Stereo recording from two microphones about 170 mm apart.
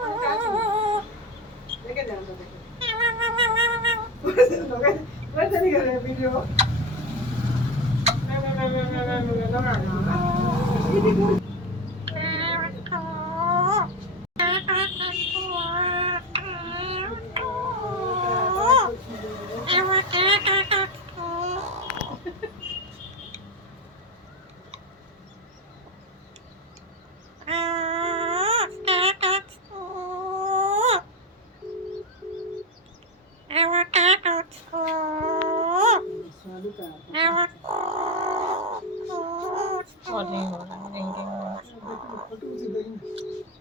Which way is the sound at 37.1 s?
30° right (ahead or behind).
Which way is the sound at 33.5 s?
40° right (ahead or behind).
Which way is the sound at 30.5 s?
45° right (ahead or behind).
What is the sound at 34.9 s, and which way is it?
Baby cry, 45° right (ahead or behind).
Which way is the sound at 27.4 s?
35° right (ahead or behind).